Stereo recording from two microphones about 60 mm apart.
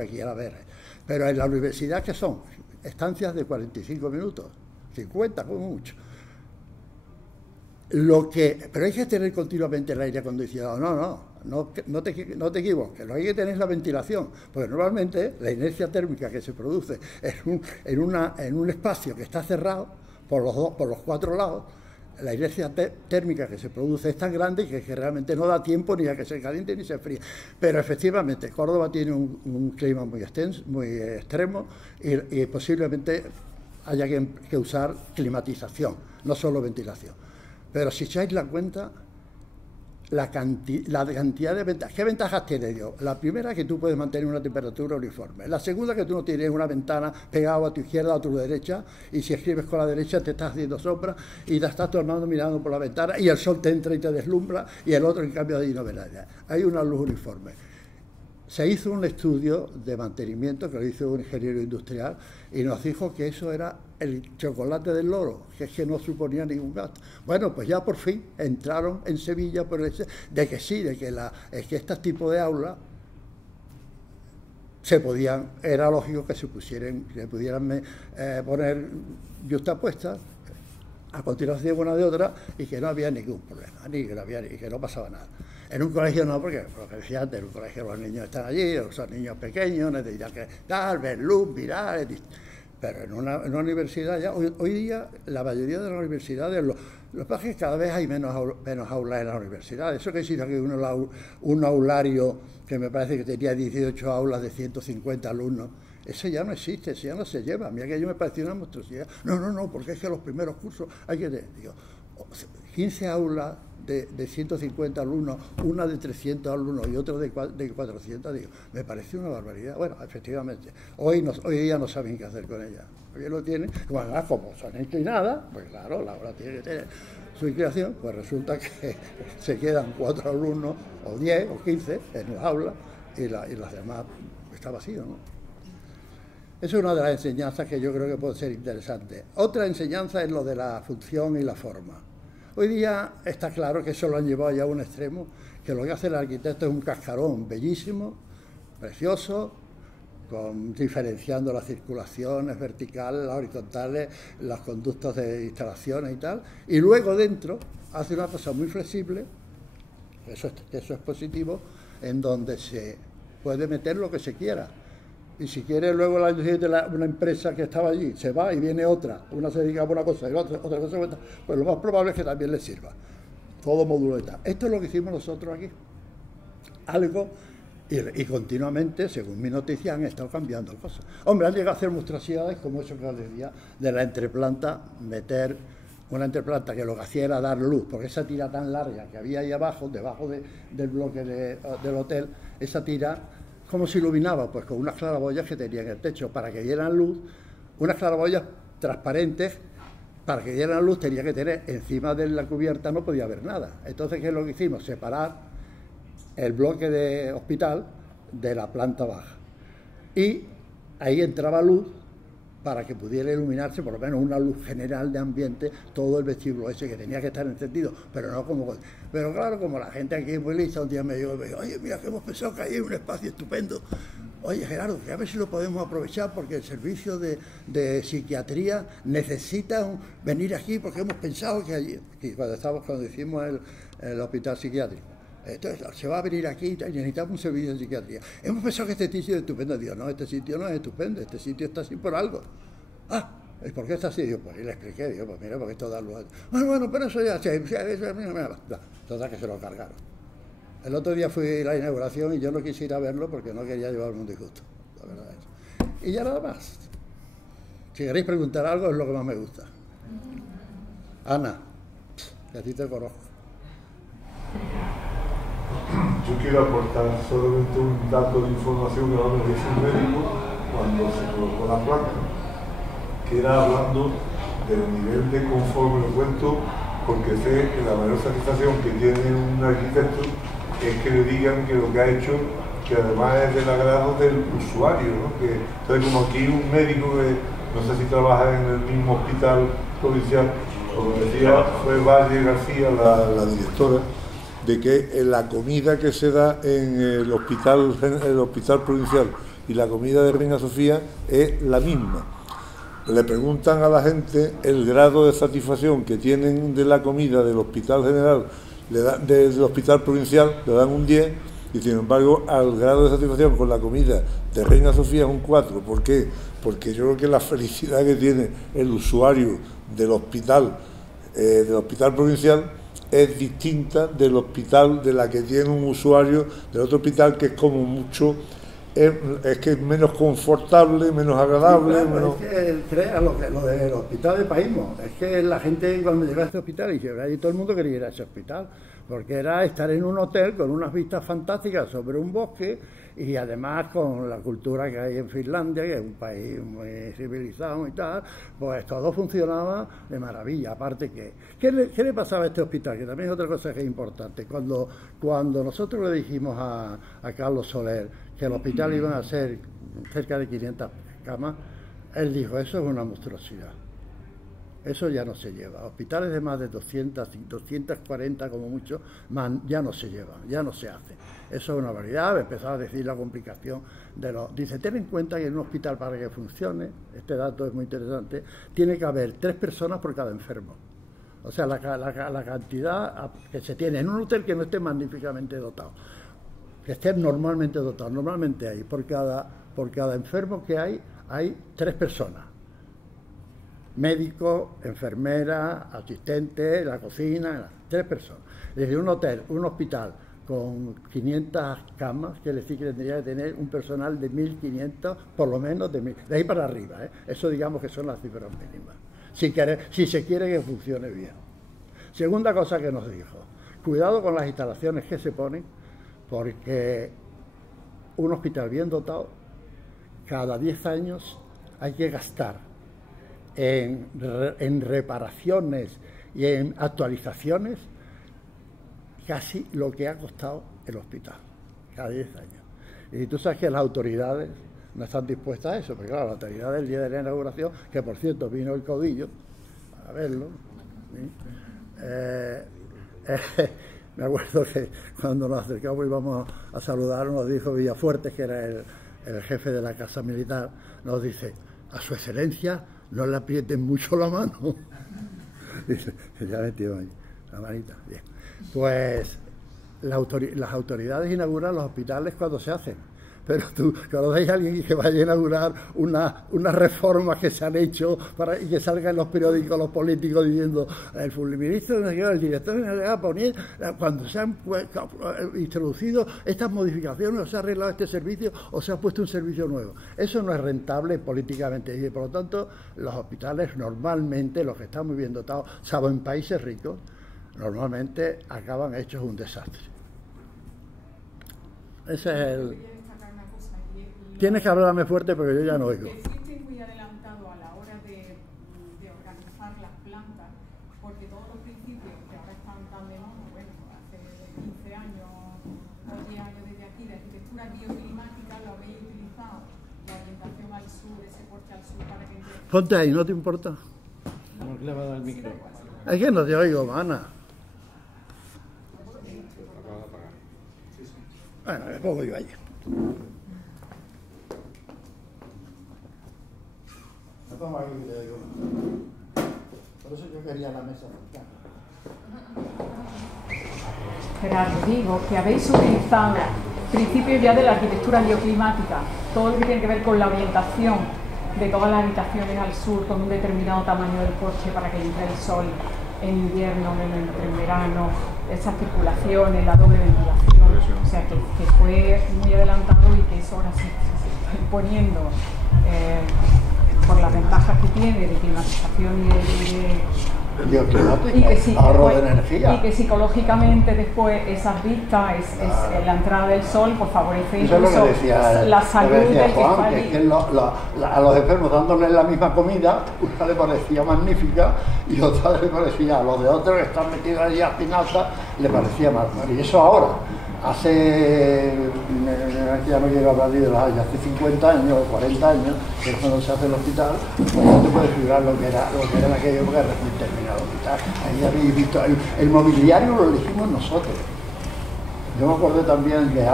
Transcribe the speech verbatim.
quiera ver. Pero en la universidad, ¿qué son? Estancias de cuarenta y cinco minutos, cincuenta como mucho. Lo que, pero hay que tener continuamente el aire acondicionado. No, no, no, no, te, no te equivoques. Lo que hay que tener es la ventilación, porque normalmente la inercia térmica que se produce en un, en una, en un espacio que está cerrado por los, dos, por los cuatro lados, la inercia térmica que se produce es tan grande que, que realmente no da tiempo ni a que se caliente ni se enfríe. Pero efectivamente Córdoba tiene un, un clima muy extenso, muy extremo y, y posiblemente haya que, que usar climatización, no solo ventilación. Pero si echáis la cuenta, la, canti la cantidad de ventajas. ¿Qué ventajas tiene Dios? La primera, que tú puedes mantener una temperatura uniforme. La segunda, que tú no tienes una ventana pegada a tu izquierda o a tu derecha, y si escribes con la derecha te estás haciendo sombra y te estás tornando mirando por la ventana y el sol te entra y te deslumbra, y el otro en cambio de ahí no ve nada. Hay una luz uniforme. Se hizo un estudio de mantenimiento que lo hizo un ingeniero industrial y nos dijo que eso era el chocolate del loro, que es que no suponía ningún gasto. Bueno, pues ya por fin entraron en Sevilla por ese, de que sí, de que, la, es que este tipo de aulas se podían, era lógico que se pusieran, se pudieran eh, poner yuxtapuestas a continuación una de otra y que no había ningún problema, ni que no, había, ni que no pasaba nada. En un colegio no, porque, porque decía antes, en un colegio los niños están allí, son niños pequeños, necesitan que dar, ver luz, mirar, pero en una, en una universidad ya, hoy, hoy día la mayoría de las universidades, lo, lo que pasa es que cada vez hay menos, menos aulas en las universidades. Eso que existe aquí un, un aulario que me parece que tenía dieciocho aulas de ciento cincuenta alumnos, eso ya no existe, eso ya no se lleva. A mí aquello me pareció una monstruosidad. No, no, no, porque es que los primeros cursos hay que tener, digo, quince aulas de, de ciento cincuenta alumnos, una de trescientos alumnos y otra de, de cuatrocientos, digo, me pareció una barbaridad. Bueno, efectivamente, hoy, no, hoy día no saben qué hacer con ella. Hoy lo tienen, bueno, como son inclinadas, pues claro, la hora tiene que tener su inclinación, pues resulta que se quedan cuatro alumnos, o diez, o quince en la aula, y, la, y las demás está vacío, ¿no? Esa es una de las enseñanzas que yo creo que puede ser interesante. Otra enseñanza es lo de la función y la forma. Hoy día está claro que eso lo han llevado ya a un extremo, que lo que hace el arquitecto es un cascarón bellísimo, precioso, con, diferenciando las circulaciones verticales, las horizontales, los conductos de instalaciones y tal, y luego dentro hace una cosa muy flexible, Eso, eso es positivo, en donde se puede meter lo que se quiera. Y si quiere luego la, la, una empresa que estaba allí se va y viene otra, una se dedica a una cosa y otra, otra cosa, pues lo más probable es que también le sirva. Todo módulo de tal. Esto es lo que hicimos nosotros aquí. Algo, y, y continuamente, según mi noticia, han estado cambiando cosas. Hombre, han llegado a hacer monstruosidades como eso que os decía, de la entreplanta, meter una entreplanta que lo que hacía era dar luz, porque esa tira tan larga que había ahí abajo, debajo de, del bloque de, del hotel, esa tira, ¿cómo se iluminaba? Pues con unas claraboyas que tenían en el techo, para que dieran luz, unas claraboyas transparentes, para que dieran luz tenía que tener, encima de la cubierta no podía haber nada. Entonces, ¿qué es lo que hicimos? Separar el bloque de hospital de la planta baja. Y ahí entraba luz para que pudiera iluminarse por lo menos una luz general de ambiente, todo el vestíbulo ese que tenía que estar encendido, pero no como... Pero claro, como la gente aquí es muy lista, un día me dijo, oye, mira que hemos pensado que hay un espacio estupendo. Oye, Gerardo, que a ver si lo podemos aprovechar porque el servicio de, de psiquiatría necesita un, venir aquí porque hemos pensado que allí... Y cuando, estábamos, cuando hicimos el, el hospital psiquiátrico, entonces se va a venir aquí y necesitamos un servicio de psiquiatría. Hemos pensado que este sitio es estupendo. Digo, no, este sitio no es estupendo, este sitio está así por algo. Ah, ¿y por qué está así? Digo, pues y le expliqué, digo, pues mira, porque esto da luz. Bueno, bueno, pero eso ya, total que se lo cargaron. El otro día fui a la inauguración y yo no quise ir a verlo porque no quería llevarme un disgusto, la verdad es. Y ya nada más. Si queréis preguntar algo es lo que más me gusta. Ana, que a ti te conozco. Yo quiero aportar solamente un dato de información que ahora me dice un médico cuando se colocó la placa, que era hablando del nivel de confort, me lo cuento, porque sé que la mayor satisfacción que tiene un arquitecto es que le digan que lo que ha hecho, que además es del agrado del usuario, ¿no? Que, entonces, como aquí un médico que no sé si trabaja en el mismo hospital provincial, como decía, fue Valle García, la, la directora, de que la comida que se da en el hospital, el hospital provincial y la comida de Reina Sofía es la misma. Le preguntan a la gente el grado de satisfacción que tienen de la comida del Hospital General, le da, del Hospital Provincial, le dan un diez, y sin embargo al grado de satisfacción con la comida de Reina Sofía es un cuatro. ¿Por qué? Porque yo creo que la felicidad que tiene el usuario del hospital, eh, del Hospital Provincial, es distinta del hospital, de la que tiene un usuario del otro hospital, que es como mucho, es, es que es menos confortable, menos agradable. Sí, claro, menos... Es que a lo, lo del hospital de Paísmo, es que la gente cuando llega a este hospital, y allí todo el mundo quería ir a ese hospital, porque era estar en un hotel con unas vistas fantásticas sobre un bosque, y además con la cultura que hay en Finlandia, que es un país muy civilizado y tal, pues todo funcionaba de maravilla. Aparte que, ¿qué le, qué le pasaba a este hospital? Que también es otra cosa que es importante. Cuando, cuando nosotros le dijimos a, a Carlos Soler que el hospital iban a ser cerca de quinientas camas, él dijo, eso es una monstruosidad. Eso ya no se lleva. Hospitales de más de doscientas, doscientas cuarenta como mucho, man, ya no se llevan, ya no se hace. Eso es una variedad. Empezaba a decir la complicación de los... Dice, ten en cuenta que en un hospital, para que funcione, este dato es muy interesante, tiene que haber tres personas por cada enfermo. O sea, la, la, la cantidad que se tiene en un hotel que no esté magníficamente dotado, que esté normalmente dotado. Normalmente hay, por cada, por cada enfermo que hay, hay tres personas. Médico, enfermera, asistente, la cocina, tres personas. Desde un hotel, un hospital con quinientas camas, quiere decir que tendría que tener un personal de mil quinientos, por lo menos de mil, de ahí para arriba, ¿eh? Eso digamos que son las cifras mínimas, si, quiere, si se quiere que funcione bien. Segunda cosa que nos dijo, cuidado con las instalaciones que se ponen, porque un hospital bien dotado, cada diez años hay que gastar En, en reparaciones y en actualizaciones casi lo que ha costado el hospital, cada diez años. Y tú sabes que las autoridades no están dispuestas a eso, porque claro, las autoridades el día de la inauguración, que por cierto vino el caudillo a verlo, ¿sí? eh, eh, me acuerdo que cuando nos acercamos y íbamos a saludar, nos dijo Villafuertes, que era el, el jefe de la Casa Militar, nos dice, a su excelencia no le aprieten mucho la mano. Dice, ya metido ahí, la manita. Bien. Pues la autor las autoridades inauguran los hospitales cuando se hacen. Pero tú, cuando veis a alguien que vaya a inaugurar una, unas reformas que se han hecho para, y que salgan en los periódicos los políticos diciendo el ministro, el director general va a poner, cuando se han pues, introducido estas modificaciones, o se ha arreglado este servicio, o se ha puesto un servicio nuevo. Eso no es rentable políticamente, y por lo tanto los hospitales normalmente, los que están muy bien dotados, salvo en países ricos, normalmente acaban hechos un desastre. Ese es el... Tienes que hablarme fuerte porque yo ya no oigo. Fuiste muy adelantado a la hora de, de organizar las plantas, porque todos los principios que ahora están tan de moda, bueno, hace quince años o diez años desde aquí, de arquitectura bioclimática, lo habéis utilizado, la orientación al sur, ese porche al sur para que... Ponte ahí, ¿no te importa? No, le va a dar el micro. Es que no te oigo, mana. Bueno, me pongo yo allí. Toma aquí, te digo. Por eso yo quería la mesa. Gerardo, digo que habéis utilizado principios ya de la arquitectura bioclimática, todo lo que tiene que ver con la orientación de todas las habitaciones al sur, con un determinado tamaño del porche para que entre el sol en invierno, en, en verano, esas circulaciones, la doble ventilación, o sea que, que fue muy adelantado y que eso ahora sí se está imponiendo. Eh, por las ventajas que tiene de climatización y de, de, y, que ahorro de energía, y que psicológicamente después esas vistas, es, claro. es la entrada del sol, pues favorece incluso decía, la salud del que está allí. Que lo, lo, la, a los enfermos dándoles la misma comida, una le parecía magnífica y otra le parecía, a los de otros que están metidos allí a espinaza, le parecía mal. Y eso ahora, hace, ya no quiero hablar de los años, hace cincuenta años, cuarenta años, que es cuando se hace el hospital, pues no te puedes figurar lo que era, lo que era en aquella época recién terminado el hospital. Ahí habéis visto, el, el mobiliario lo elegimos nosotros. Yo me acuerdo también que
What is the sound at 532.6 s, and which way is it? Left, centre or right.
Speech, centre.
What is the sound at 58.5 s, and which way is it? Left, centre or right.
Speech, centre.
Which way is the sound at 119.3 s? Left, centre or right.
Centre.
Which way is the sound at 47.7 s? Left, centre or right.
Centre.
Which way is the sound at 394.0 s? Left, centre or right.
Right.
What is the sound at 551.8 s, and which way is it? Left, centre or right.
A man's voice, centre.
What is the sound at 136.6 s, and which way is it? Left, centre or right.
A man's voice, centre.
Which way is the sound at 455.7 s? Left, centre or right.
Right.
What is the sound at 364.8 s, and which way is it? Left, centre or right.
Speech, right.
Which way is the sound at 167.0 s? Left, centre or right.
Centre.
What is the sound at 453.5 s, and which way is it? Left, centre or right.
Speech, right.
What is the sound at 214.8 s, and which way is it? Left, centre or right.
A man's voice, centre.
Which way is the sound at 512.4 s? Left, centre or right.
Centre.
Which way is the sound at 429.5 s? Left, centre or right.
Right.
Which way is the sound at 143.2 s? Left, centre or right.
Centre.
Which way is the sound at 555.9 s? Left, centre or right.
Centre.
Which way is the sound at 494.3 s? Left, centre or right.
Right.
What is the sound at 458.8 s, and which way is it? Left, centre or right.
Speech, right.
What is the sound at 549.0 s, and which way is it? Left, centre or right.
Speech, centre.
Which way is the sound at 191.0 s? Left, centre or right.
Centre.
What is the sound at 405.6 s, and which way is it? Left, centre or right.
A man's voice, right.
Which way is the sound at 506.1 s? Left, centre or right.
Left.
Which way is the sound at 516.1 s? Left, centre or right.
Right.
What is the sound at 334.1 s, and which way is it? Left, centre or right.
A man's voice, centre.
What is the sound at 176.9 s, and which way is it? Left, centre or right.
Speech, centre.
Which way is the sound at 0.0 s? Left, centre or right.
Centre.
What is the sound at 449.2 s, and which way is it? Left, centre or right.
Speech, right.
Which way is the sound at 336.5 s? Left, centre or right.
Right.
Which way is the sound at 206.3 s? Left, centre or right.
Centre.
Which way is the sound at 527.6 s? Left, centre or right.
Left.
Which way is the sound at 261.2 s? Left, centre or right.
Centre.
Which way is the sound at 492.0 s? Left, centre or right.
Right.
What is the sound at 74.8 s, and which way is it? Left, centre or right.
A man's voice, centre.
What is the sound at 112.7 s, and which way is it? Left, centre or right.
Speech, centre.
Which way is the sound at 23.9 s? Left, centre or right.
Centre.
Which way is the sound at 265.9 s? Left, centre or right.
Centre.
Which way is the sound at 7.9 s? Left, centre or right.
Centre.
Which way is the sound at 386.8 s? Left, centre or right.
Right.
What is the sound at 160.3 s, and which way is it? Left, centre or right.
Speech, centre.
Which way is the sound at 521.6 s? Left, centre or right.
Right.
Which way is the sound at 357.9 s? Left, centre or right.
Right.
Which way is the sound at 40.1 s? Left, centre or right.
Centre.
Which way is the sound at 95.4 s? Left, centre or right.
Centre.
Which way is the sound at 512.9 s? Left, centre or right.
Right.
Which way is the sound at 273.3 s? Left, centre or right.
Centre.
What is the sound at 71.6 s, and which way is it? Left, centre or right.
Speech, centre.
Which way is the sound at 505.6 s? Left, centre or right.
Left.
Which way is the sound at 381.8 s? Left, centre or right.
Right.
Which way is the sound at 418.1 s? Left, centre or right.
Right.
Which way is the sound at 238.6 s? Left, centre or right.
Centre.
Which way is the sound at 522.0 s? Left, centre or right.
Centre.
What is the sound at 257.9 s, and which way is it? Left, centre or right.
Speech, centre.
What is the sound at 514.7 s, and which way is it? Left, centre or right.
Speech, left.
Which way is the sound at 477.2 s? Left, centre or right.
Right.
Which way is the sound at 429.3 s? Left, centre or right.
Right.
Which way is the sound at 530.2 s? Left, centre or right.
Left.